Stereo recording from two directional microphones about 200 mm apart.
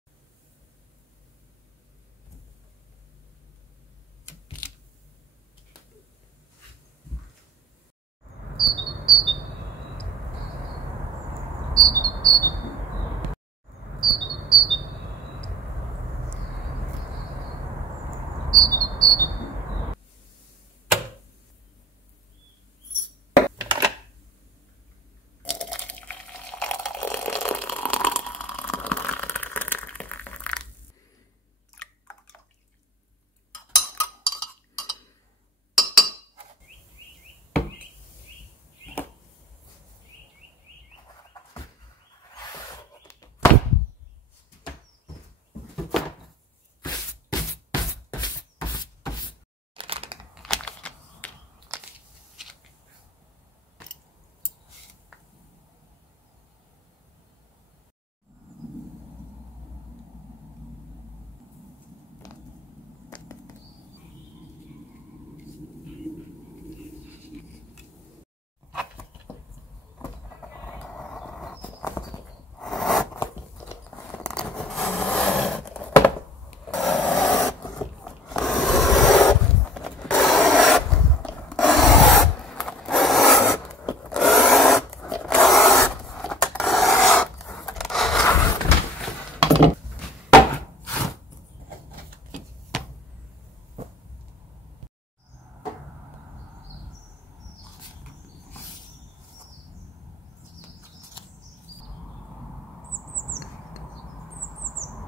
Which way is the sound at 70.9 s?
5° left (ahead or behind).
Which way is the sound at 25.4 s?
5° left (ahead or behind).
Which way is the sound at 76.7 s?
Centre (ahead or behind).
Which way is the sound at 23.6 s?
25° right (ahead or behind).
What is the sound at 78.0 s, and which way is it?
Rub, centre (ahead or behind).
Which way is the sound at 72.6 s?
Centre (ahead or behind).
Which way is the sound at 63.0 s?
15° left (ahead or behind).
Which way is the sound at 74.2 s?
5° left (ahead or behind).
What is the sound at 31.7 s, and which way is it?
Chewing, 5° left (ahead or behind).